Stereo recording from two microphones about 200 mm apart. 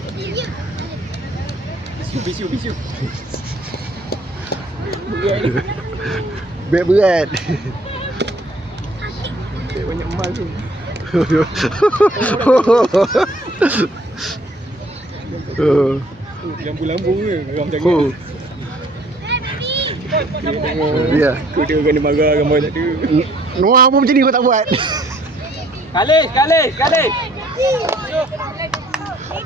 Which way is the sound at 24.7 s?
20° right (ahead or behind).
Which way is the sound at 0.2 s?
60° right (ahead or behind).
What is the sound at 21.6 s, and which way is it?
A man's voice, 50° right (ahead or behind).